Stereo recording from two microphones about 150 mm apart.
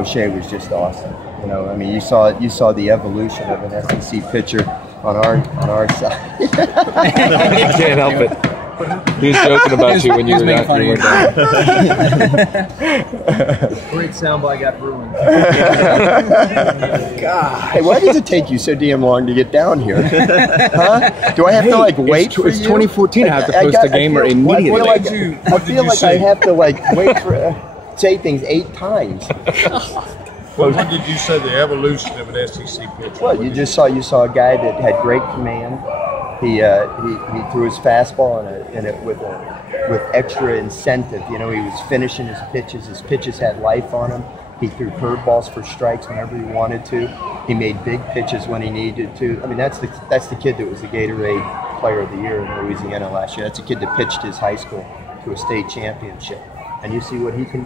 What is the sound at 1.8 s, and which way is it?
Speech, 10° right (ahead or behind).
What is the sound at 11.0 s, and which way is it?
Speech, 10° right (ahead or behind).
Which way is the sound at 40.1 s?
10° right (ahead or behind).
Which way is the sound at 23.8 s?
30° right (ahead or behind).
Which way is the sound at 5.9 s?
10° right (ahead or behind).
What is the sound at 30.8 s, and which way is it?
A man's voice, 15° right (ahead or behind).